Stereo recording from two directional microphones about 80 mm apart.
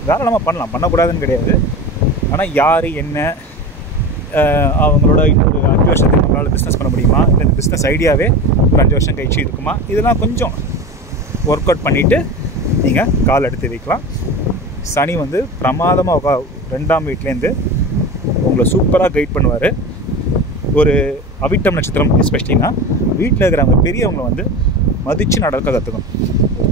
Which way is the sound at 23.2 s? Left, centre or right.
Left.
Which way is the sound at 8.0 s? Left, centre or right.
Left.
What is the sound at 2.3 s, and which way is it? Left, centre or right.
Speech, left.